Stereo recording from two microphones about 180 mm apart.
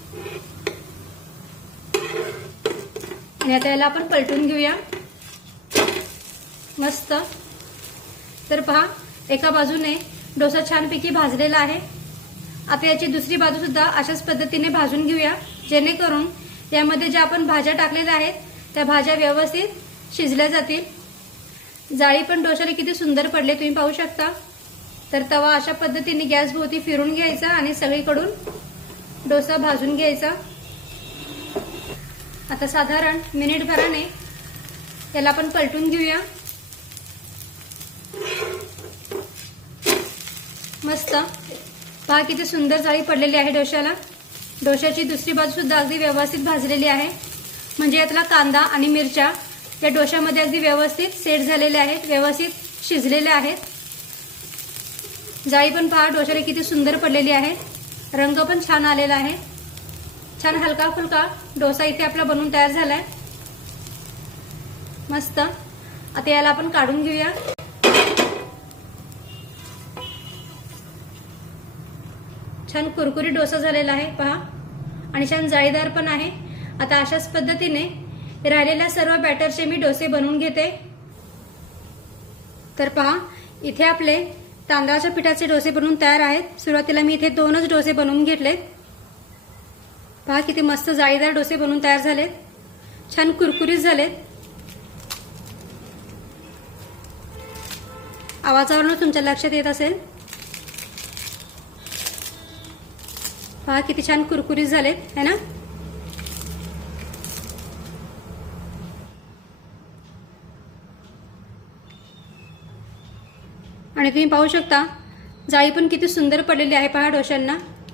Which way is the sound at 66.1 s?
60° left (ahead or behind).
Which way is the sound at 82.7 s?
75° left (ahead or behind).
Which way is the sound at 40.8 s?
55° left (ahead or behind).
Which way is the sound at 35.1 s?
60° left (ahead or behind).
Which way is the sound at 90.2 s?
75° left (ahead or behind).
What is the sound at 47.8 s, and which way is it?
A woman's voice, 65° left (ahead or behind).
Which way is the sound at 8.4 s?
65° left (ahead or behind).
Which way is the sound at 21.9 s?
60° left (ahead or behind).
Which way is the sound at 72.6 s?
60° left (ahead or behind).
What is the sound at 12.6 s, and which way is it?
A woman's voice, 60° left (ahead or behind).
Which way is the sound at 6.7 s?
55° left (ahead or behind).